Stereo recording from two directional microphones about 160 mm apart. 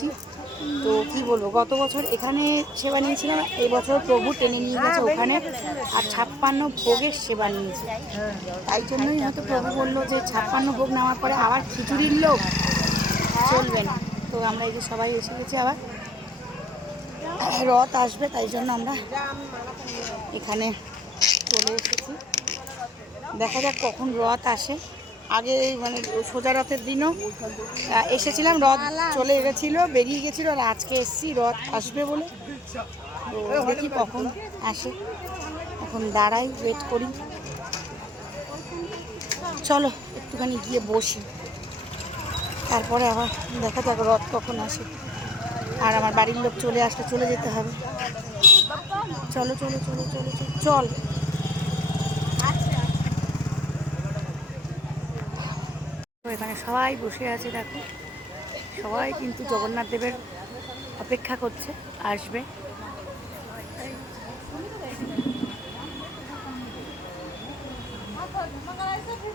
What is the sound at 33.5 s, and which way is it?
Speech, 10° right (ahead or behind).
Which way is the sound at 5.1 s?
20° right (ahead or behind).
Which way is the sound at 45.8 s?
20° right (ahead or behind).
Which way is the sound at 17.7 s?
30° right (ahead or behind).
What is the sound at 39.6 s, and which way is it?
A woman's voice, 25° right (ahead or behind).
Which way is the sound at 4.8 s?
10° left (ahead or behind).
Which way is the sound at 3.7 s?
5° right (ahead or behind).